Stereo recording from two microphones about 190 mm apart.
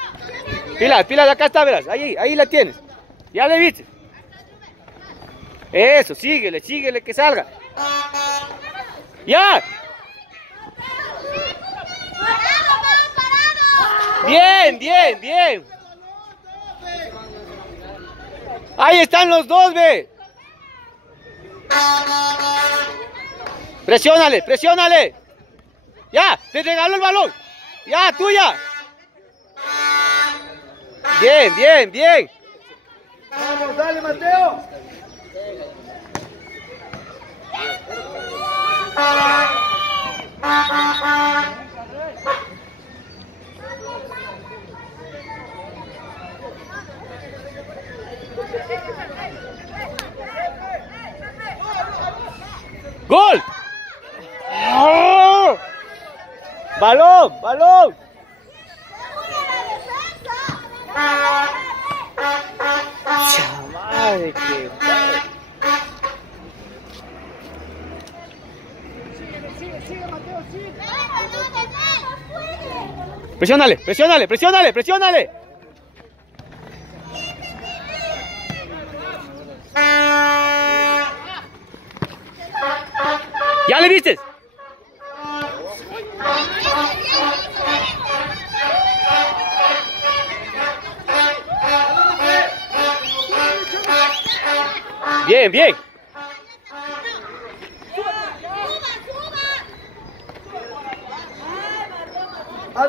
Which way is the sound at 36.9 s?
10° left (ahead or behind).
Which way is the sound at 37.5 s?
10° left (ahead or behind).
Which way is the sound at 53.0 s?
Centre (ahead or behind).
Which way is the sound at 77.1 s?
35° right (ahead or behind).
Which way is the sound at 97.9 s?
35° right (ahead or behind).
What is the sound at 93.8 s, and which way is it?
Music, 60° right (ahead or behind).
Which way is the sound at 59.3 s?
15° right (ahead or behind).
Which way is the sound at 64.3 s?
55° right (ahead or behind).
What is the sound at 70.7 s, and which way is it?
Children playing, 20° left (ahead or behind).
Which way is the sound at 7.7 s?
50° left (ahead or behind).